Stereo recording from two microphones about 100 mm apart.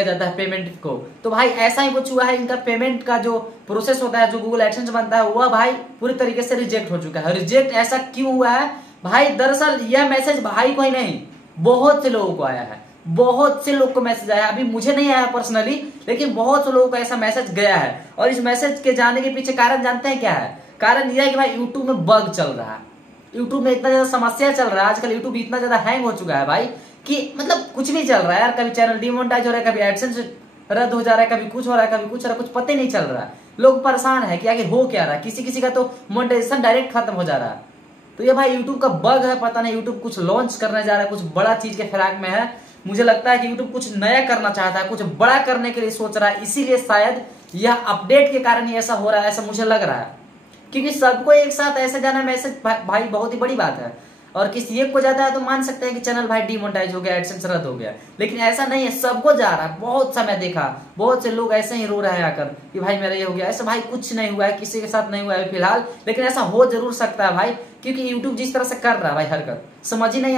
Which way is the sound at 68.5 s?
15° left (ahead or behind).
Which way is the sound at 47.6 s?
20° left (ahead or behind).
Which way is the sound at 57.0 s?
5° left (ahead or behind).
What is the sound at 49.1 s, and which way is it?
A woman's voice, 15° left (ahead or behind).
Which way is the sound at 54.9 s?
15° left (ahead or behind).